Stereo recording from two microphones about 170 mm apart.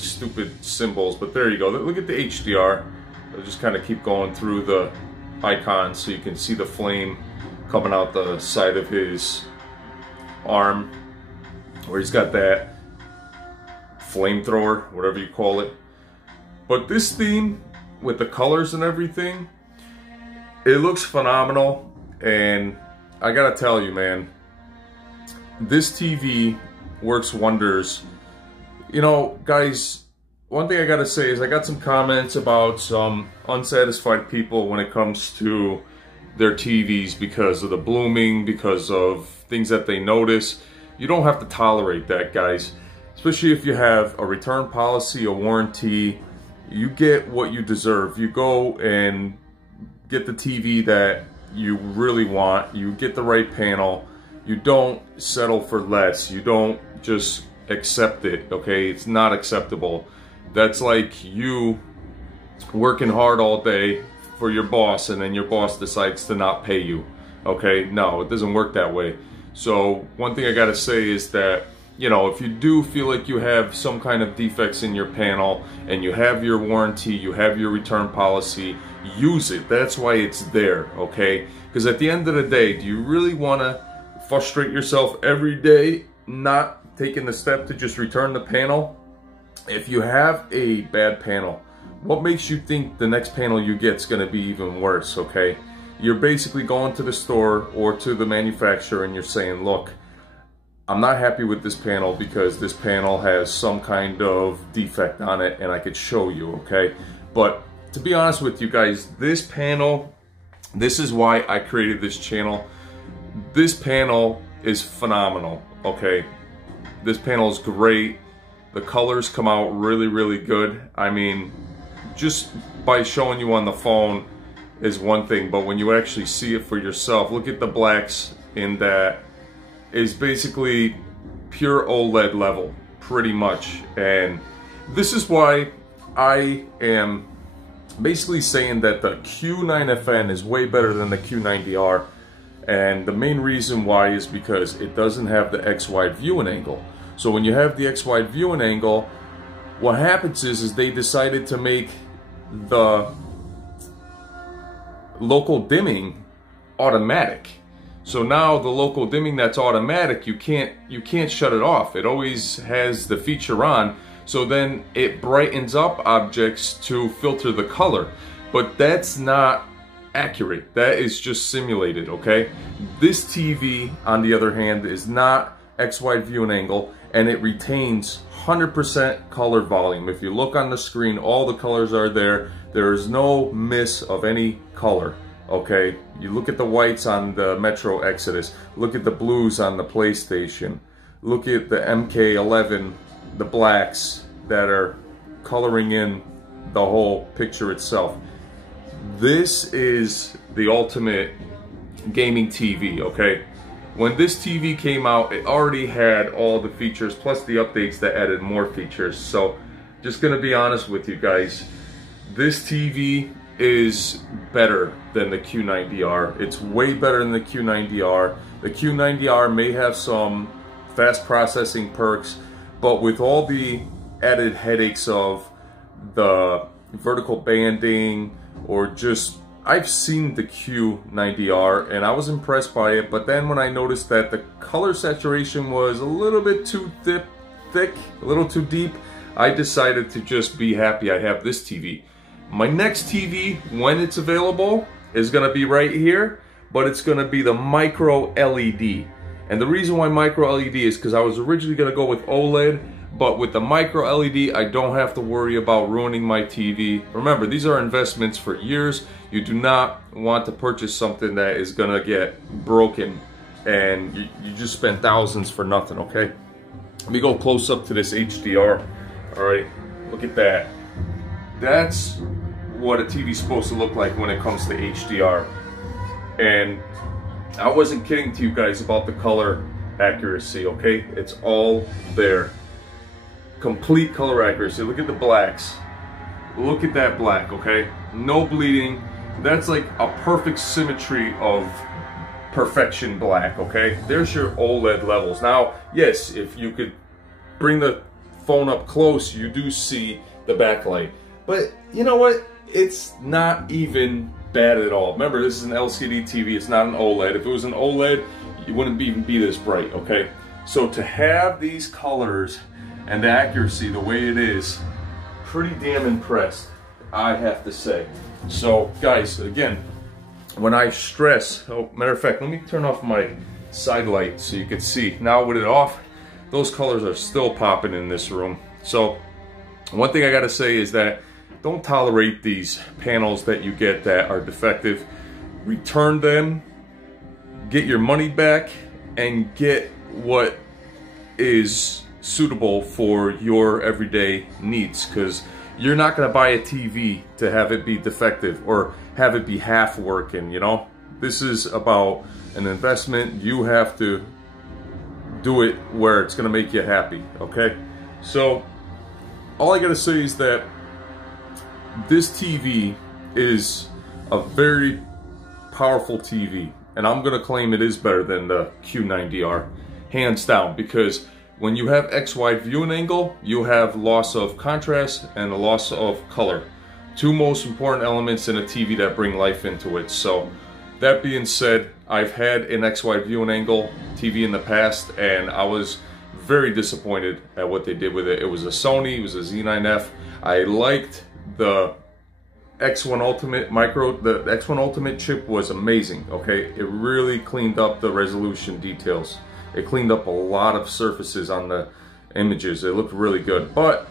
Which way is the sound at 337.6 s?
10° right (ahead or behind).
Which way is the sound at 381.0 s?
Centre (ahead or behind).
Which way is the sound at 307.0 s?
30° left (ahead or behind).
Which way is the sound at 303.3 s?
25° left (ahead or behind).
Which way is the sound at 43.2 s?
25° left (ahead or behind).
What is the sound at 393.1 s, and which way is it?
Speech, 15° left (ahead or behind).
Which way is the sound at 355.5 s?
20° left (ahead or behind).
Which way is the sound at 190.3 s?
20° left (ahead or behind).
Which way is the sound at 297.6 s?
20° left (ahead or behind).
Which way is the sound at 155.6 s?
25° left (ahead or behind).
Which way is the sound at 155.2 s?
35° left (ahead or behind).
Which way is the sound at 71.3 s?
Centre (ahead or behind).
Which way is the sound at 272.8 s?
Centre (ahead or behind).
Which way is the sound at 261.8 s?
5° right (ahead or behind).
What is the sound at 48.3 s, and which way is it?
Speech, 30° left (ahead or behind).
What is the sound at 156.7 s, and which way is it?
Speech, 15° left (ahead or behind).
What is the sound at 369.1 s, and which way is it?
Speech, 5° left (ahead or behind).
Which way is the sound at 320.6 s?
20° left (ahead or behind).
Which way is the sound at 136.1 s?
15° left (ahead or behind).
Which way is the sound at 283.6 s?
5° right (ahead or behind).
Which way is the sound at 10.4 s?
5° right (ahead or behind).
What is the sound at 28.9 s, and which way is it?
Speech, 30° left (ahead or behind).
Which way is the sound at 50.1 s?
25° left (ahead or behind).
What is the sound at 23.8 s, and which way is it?
Speech, 20° left (ahead or behind).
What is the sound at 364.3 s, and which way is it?
Speech, 25° left (ahead or behind).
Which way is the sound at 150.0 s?
35° left (ahead or behind).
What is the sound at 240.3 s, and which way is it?
Speech, centre (ahead or behind).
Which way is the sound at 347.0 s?
20° left (ahead or behind).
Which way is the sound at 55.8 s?
10° left (ahead or behind).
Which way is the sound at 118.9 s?
Centre (ahead or behind).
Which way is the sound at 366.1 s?
30° left (ahead or behind).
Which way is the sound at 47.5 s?
30° left (ahead or behind).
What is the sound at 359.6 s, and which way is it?
Speech, 25° left (ahead or behind).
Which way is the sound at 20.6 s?
Centre (ahead or behind).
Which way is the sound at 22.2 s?
20° left (ahead or behind).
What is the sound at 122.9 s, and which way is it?
Speech, 5° right (ahead or behind).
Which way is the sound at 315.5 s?
5° left (ahead or behind).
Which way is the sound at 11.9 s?
5° right (ahead or behind).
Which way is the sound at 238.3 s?
20° left (ahead or behind).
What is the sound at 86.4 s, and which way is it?
Speech, 10° left (ahead or behind).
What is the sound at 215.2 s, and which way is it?
Speech, centre (ahead or behind).